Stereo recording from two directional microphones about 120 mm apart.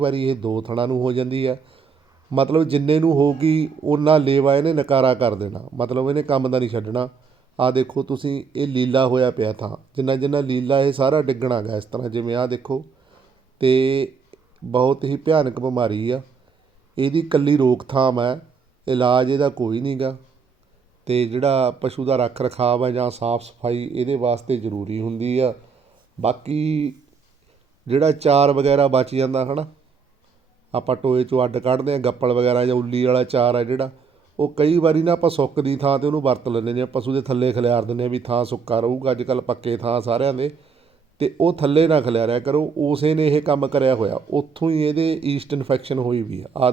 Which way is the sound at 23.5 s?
60° right (ahead or behind).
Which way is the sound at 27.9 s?
60° right (ahead or behind).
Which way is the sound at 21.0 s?
60° right (ahead or behind).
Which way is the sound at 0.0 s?
50° right (ahead or behind).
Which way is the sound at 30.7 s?
55° right (ahead or behind).